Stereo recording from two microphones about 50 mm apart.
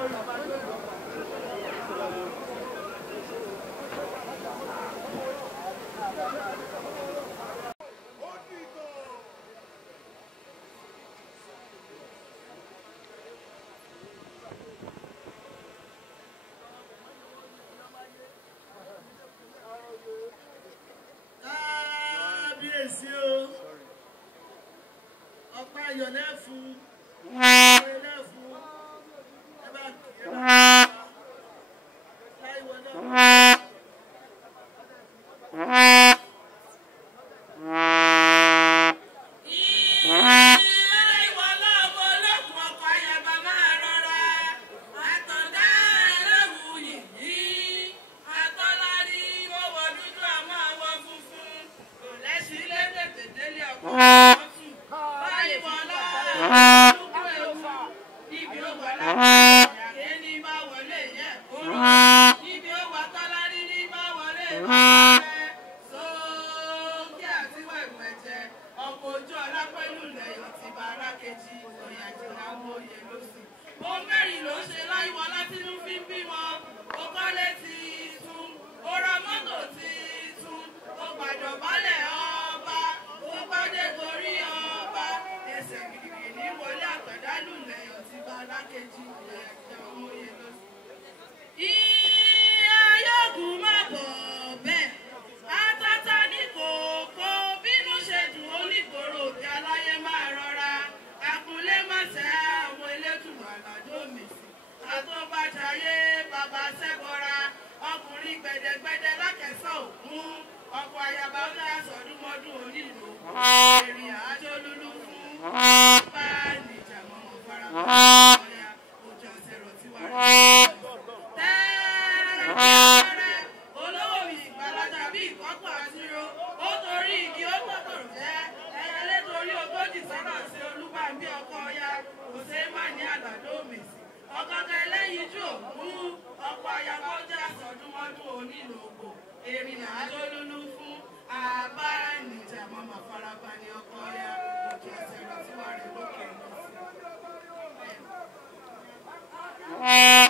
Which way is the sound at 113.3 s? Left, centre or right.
Left.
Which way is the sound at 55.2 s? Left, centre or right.
Centre.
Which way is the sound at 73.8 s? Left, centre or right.
Centre.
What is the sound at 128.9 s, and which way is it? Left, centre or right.
Chatter, centre.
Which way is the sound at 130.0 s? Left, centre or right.
Right.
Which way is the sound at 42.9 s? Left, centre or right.
Right.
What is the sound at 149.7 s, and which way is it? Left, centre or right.
Speech, left.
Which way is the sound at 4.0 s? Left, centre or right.
Right.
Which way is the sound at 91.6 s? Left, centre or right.
Centre.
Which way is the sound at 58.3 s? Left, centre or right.
Centre.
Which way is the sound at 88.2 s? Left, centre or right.
Centre.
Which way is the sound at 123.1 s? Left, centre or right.
Right.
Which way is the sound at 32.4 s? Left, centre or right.
Right.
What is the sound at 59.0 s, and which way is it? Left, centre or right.
Brass instrument, left.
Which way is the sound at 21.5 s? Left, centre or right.
Right.